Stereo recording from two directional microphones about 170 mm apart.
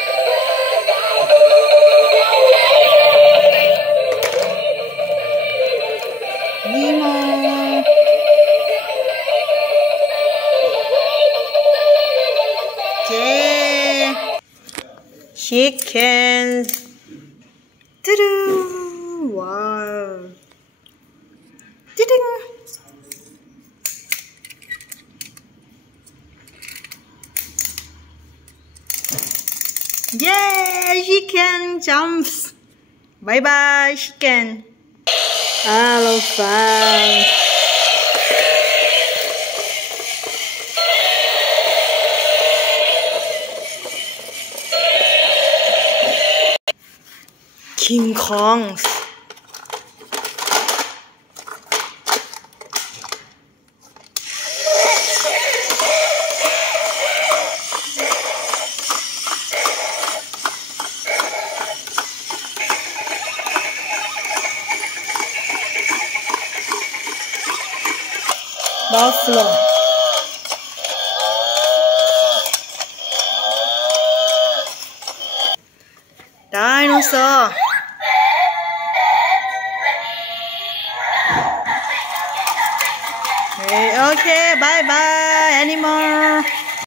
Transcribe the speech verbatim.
Chickens. Ta-doo! Wow. Ta-ding! Yay! Chicken jumps. Bye bye, chicken. Hello, fans. King Kong. Buffalo. Dinosaur. Okay, bye bye, animal.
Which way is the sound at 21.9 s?
10° left (ahead or behind).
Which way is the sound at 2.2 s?
30° right (ahead or behind).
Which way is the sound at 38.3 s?
10° right (ahead or behind).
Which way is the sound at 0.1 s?
15° right (ahead or behind).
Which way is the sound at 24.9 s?
65° right (ahead or behind).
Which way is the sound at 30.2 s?
5° left (ahead or behind).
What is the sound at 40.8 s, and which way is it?
Music, 5° left (ahead or behind).